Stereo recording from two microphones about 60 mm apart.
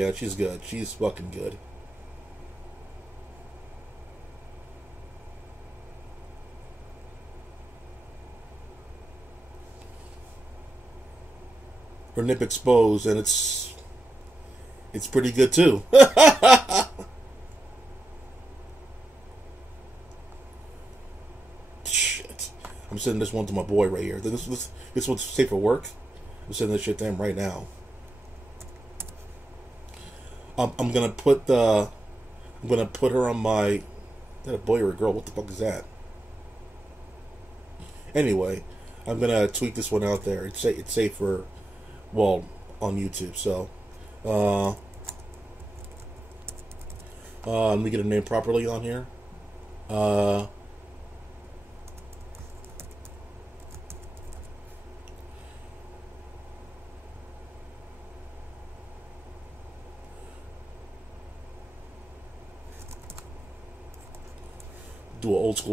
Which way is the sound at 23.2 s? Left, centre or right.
Centre.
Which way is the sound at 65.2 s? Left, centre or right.
Centre.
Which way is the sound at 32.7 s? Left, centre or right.
Right.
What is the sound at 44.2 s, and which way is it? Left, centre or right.
Speech, right.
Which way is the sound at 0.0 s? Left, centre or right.
Centre.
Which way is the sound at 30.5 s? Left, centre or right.
Centre.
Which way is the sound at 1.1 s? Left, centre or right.
Right.